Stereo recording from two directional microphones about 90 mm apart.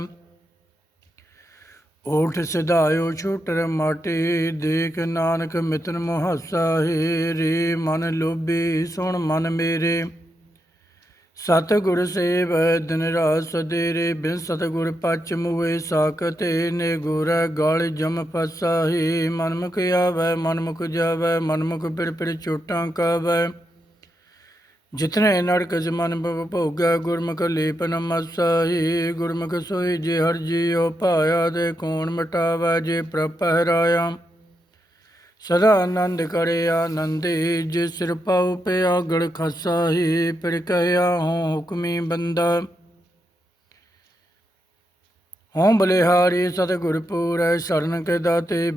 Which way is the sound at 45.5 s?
45° left (ahead or behind).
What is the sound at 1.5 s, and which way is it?
Speech, 35° left (ahead or behind).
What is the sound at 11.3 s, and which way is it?
Speech, 40° left (ahead or behind).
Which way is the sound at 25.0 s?
45° left (ahead or behind).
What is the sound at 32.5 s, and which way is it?
Speech, 45° left (ahead or behind).